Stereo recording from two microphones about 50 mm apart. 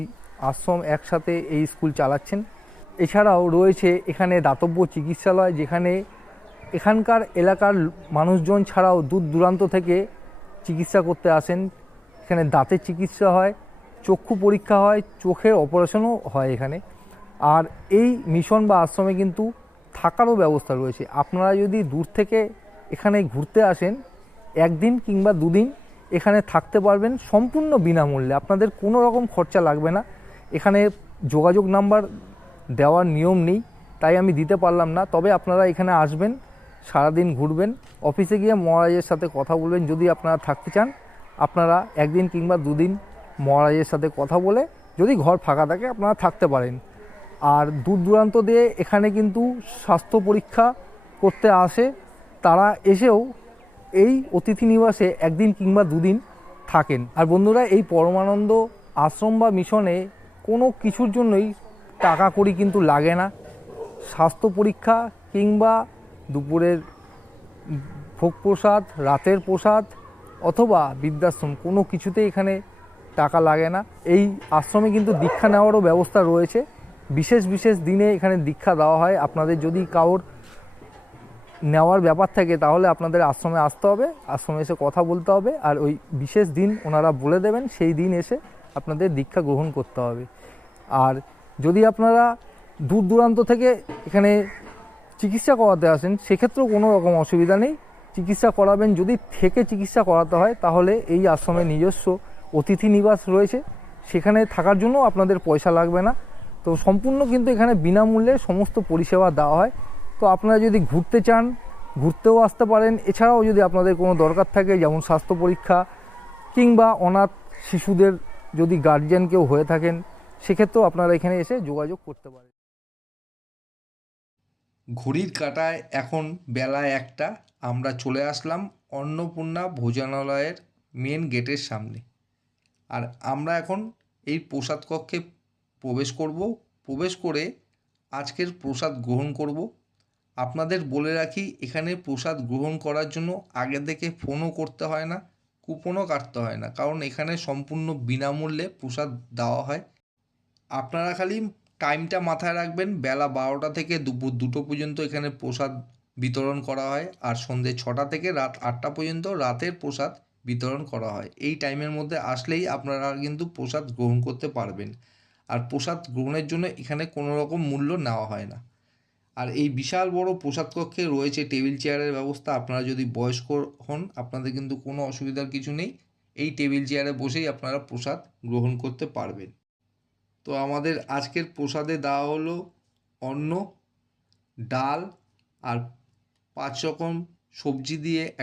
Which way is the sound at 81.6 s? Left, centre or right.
Left.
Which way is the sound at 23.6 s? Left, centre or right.
Left.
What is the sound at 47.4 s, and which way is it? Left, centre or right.
A man's voice, left.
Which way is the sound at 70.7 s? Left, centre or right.
Left.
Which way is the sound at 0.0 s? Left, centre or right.
Centre.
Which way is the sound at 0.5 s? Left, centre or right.
Left.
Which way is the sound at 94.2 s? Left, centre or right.
Left.